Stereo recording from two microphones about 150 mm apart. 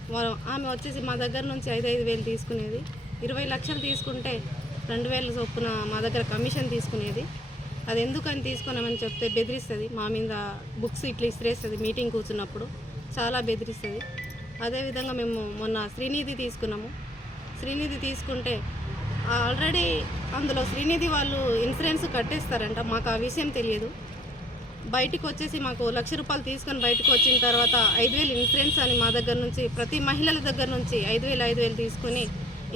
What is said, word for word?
ఆమె వచ్చేసి మా దగ్గర నుంచి ఐదు ఐదు వేలు తీసుకునేది, ఇరవై లక్షలు తీసుకుంటే రెండు వేలు చొప్పున మా దగ్గర కమిషన్ తీసుకునేది. అది ఎందుకని తీసుకున్నామని చెప్తే బెదిరిస్తుంది, మా మీద బుక్స్ ఇట్లా ఇసిరేస్తుంది, మీటింగ్ కూర్చున్నప్పుడు చాలా బెదిరిస్తుంది. అదేవిధంగా మేము మొన్న శ్రీనిధి తీసుకున్నాము. శ్రీనిధి తీసుకుంటే ఆల్రెడీ అందులో శ్రీనిధి వాళ్ళు ఇన్సూరెన్స్ కట్టేస్తారంట, మాకు ఆ విషయం తెలియదు. బయటకు వచ్చేసి మాకు లక్ష రూపాయలు తీసుకొని బయటకు వచ్చిన తర్వాత ఐదు వేలు ఇన్సూరెన్స్ అని మా దగ్గర నుంచి ప్రతి మహిళల దగ్గర నుంచి ఐదు వేలు ఐదు వేలు తీసుకొని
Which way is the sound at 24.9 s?
55° left (ahead or behind).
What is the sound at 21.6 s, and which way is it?
Speech, 50° left (ahead or behind).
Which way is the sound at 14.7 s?
50° left (ahead or behind).